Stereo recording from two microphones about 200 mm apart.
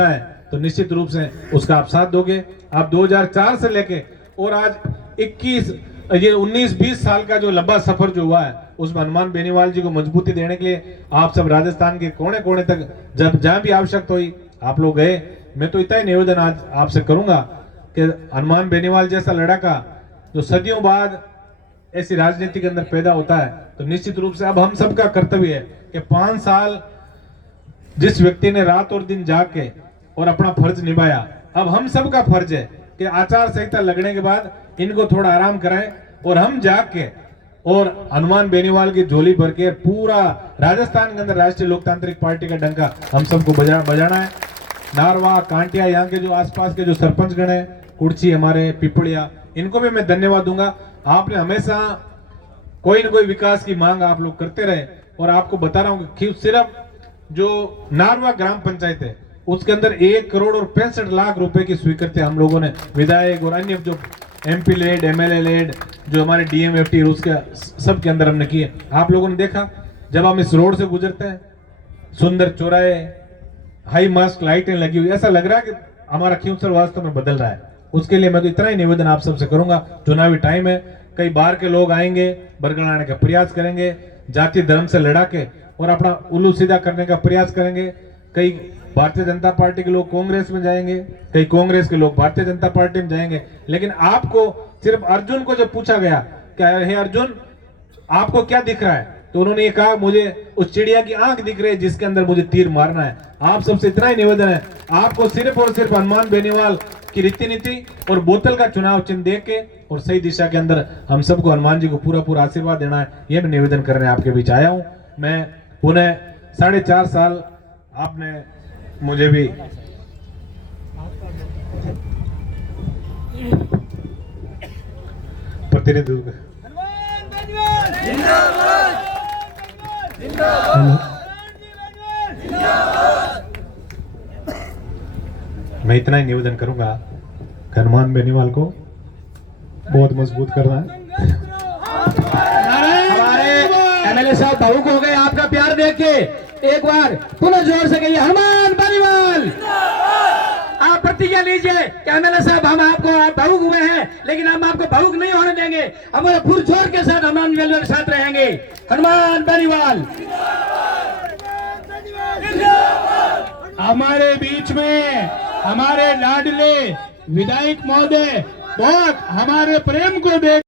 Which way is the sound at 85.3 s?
55° left (ahead or behind).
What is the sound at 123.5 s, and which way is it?
Music, 55° left (ahead or behind).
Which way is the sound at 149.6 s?
15° left (ahead or behind).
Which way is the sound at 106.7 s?
55° left (ahead or behind).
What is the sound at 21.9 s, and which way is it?
A man's voice, 55° left (ahead or behind).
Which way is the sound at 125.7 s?
55° left (ahead or behind).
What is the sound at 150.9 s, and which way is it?
A man's voice, 60° left (ahead or behind).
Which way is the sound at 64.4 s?
55° left (ahead or behind).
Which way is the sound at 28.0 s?
55° left (ahead or behind).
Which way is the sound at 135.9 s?
55° left (ahead or behind).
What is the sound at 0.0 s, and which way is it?
A man's voice, 55° left (ahead or behind).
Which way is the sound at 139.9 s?
55° left (ahead or behind).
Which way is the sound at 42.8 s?
55° left (ahead or behind).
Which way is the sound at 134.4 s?
15° left (ahead or behind).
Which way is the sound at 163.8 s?
55° left (ahead or behind).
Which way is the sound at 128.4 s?
45° left (ahead or behind).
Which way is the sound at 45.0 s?
55° left (ahead or behind).